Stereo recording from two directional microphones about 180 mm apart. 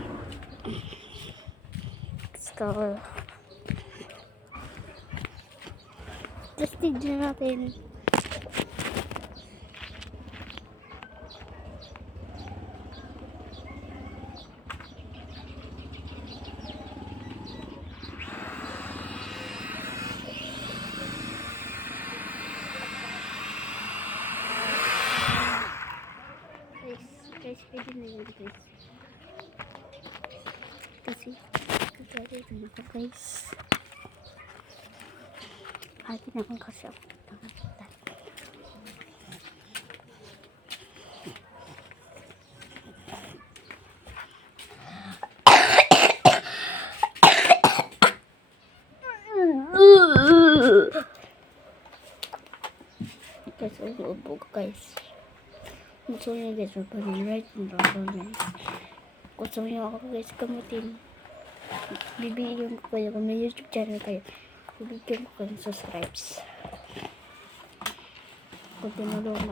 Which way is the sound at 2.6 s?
Centre (ahead or behind).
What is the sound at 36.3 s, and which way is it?
Speech, 5° right (ahead or behind).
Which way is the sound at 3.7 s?
60° left (ahead or behind).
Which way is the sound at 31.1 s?
20° left (ahead or behind).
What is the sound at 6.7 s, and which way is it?
Speech, 5° left (ahead or behind).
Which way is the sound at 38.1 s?
80° left.